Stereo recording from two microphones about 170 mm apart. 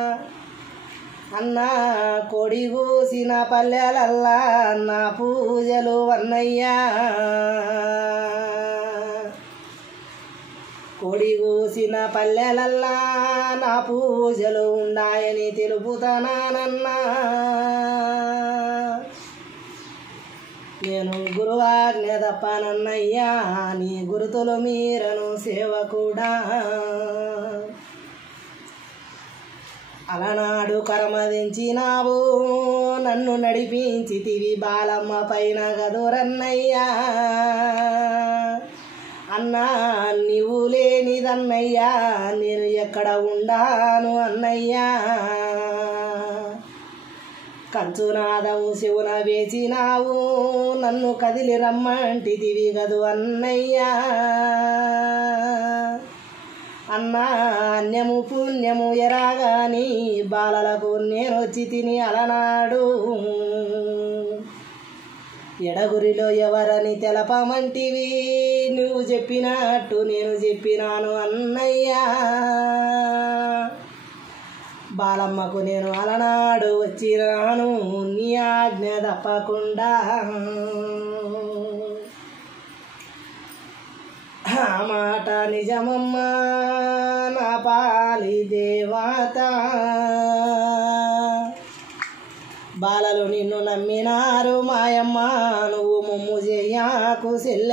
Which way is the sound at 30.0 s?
20° left (ahead or behind).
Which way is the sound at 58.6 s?
20° left (ahead or behind).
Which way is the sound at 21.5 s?
20° left (ahead or behind).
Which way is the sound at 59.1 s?
20° left (ahead or behind).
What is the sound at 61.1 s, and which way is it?
Music, 15° left (ahead or behind).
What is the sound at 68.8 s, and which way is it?
Music, 15° left (ahead or behind).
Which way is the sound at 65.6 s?
20° left (ahead or behind).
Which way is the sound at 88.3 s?
15° left (ahead or behind).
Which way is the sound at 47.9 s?
15° left (ahead or behind).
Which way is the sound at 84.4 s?
15° left (ahead or behind).